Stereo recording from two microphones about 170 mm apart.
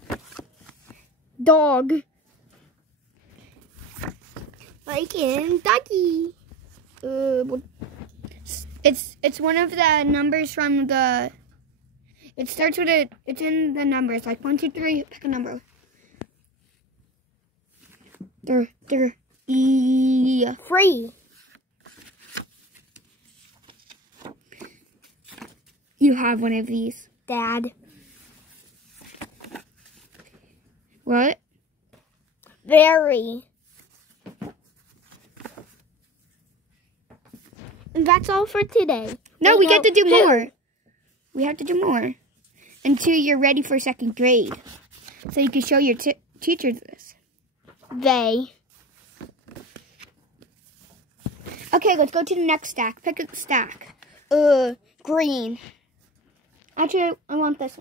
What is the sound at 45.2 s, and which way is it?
Speech, 60° right (ahead or behind).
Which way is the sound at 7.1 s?
Centre (ahead or behind).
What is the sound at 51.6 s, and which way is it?
A woman's voice, 50° right (ahead or behind).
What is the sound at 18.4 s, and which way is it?
Speech, 50° right (ahead or behind).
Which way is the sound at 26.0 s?
50° right (ahead or behind).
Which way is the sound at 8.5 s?
60° right (ahead or behind).